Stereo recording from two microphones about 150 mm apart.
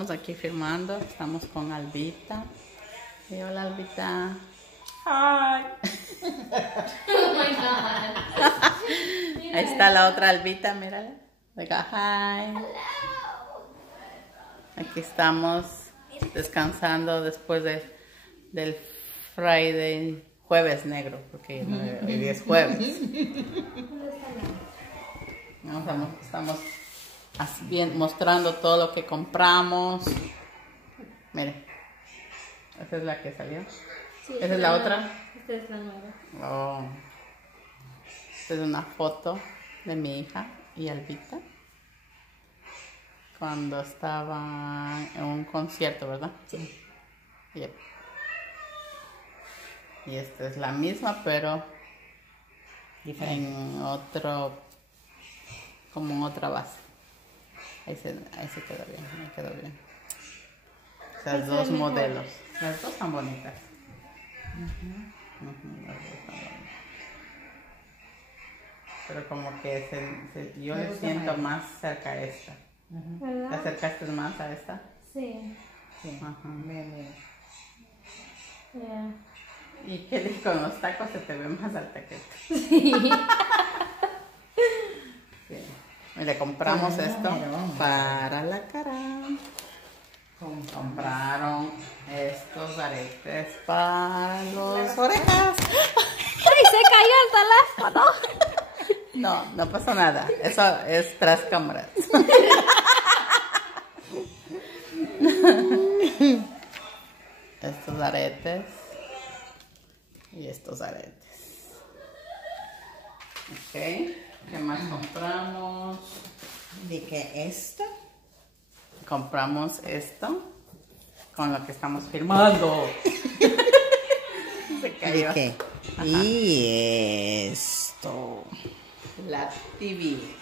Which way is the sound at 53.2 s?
30° left (ahead or behind).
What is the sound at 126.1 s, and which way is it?
Music, 90° right.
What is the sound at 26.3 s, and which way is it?
Speech, 25° left (ahead or behind).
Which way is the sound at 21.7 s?
15° right (ahead or behind).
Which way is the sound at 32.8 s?
20° left (ahead or behind).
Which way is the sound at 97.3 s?
25° left (ahead or behind).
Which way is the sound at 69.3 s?
15° left (ahead or behind).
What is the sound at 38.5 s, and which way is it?
Speech, 25° left (ahead or behind).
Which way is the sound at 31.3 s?
20° left (ahead or behind).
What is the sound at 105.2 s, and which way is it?
Laughter, 15° left (ahead or behind).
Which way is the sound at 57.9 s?
25° left (ahead or behind).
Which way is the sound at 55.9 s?
25° left (ahead or behind).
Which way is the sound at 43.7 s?
25° left (ahead or behind).